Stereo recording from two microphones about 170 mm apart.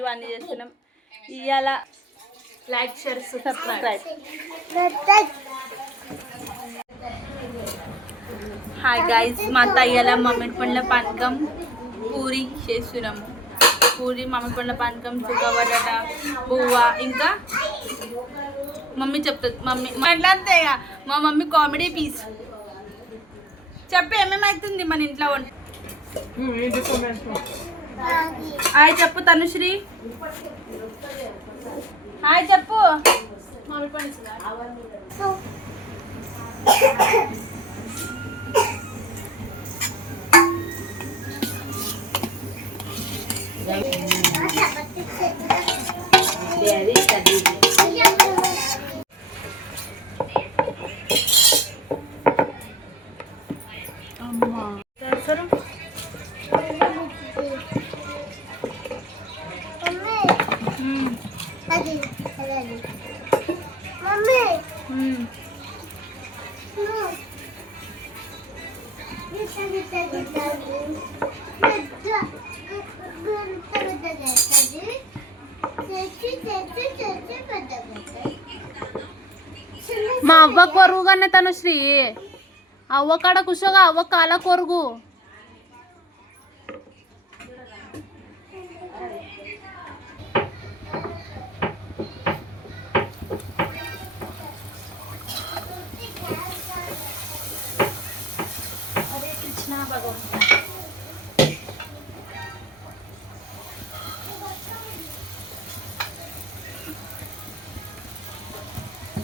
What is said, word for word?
ఇవన్నీ చేస్తున్నాం. ఇవాళ like share subscribe. Hi guys, మా తయ్యాల మామిడి పండ్ల పానకం పూరి చేస్తున్నాము. పూరి మామిడి పండ్ల పానకం చుక్క బటాట పువ్వ ఇంకా మమ్మీ చెప్తుంది. మమ్మీ మాట్లాడితే మా మమ్మీ కామెడీ పీస్ చెప్పి ఏమేమవుతుంది మన ఇంట్లో వంట. హాయ్ చెప్పు తనుశ్రీ. హాయ్ చెప్పు. మా అవ్వ కొరుగుగానే తనుశ్రీ, అవ్వ కాడ కూర్చోగా అవ్వ కాల కొరుగు.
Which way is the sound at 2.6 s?
20° left (ahead or behind).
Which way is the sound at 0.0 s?
10° left (ahead or behind).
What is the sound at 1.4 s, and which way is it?
A woman's voice, 5° left (ahead or behind).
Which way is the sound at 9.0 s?
5° right (ahead or behind).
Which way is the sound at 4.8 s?
20° right (ahead or behind).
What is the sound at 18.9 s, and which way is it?
A woman's voice, centre (ahead or behind).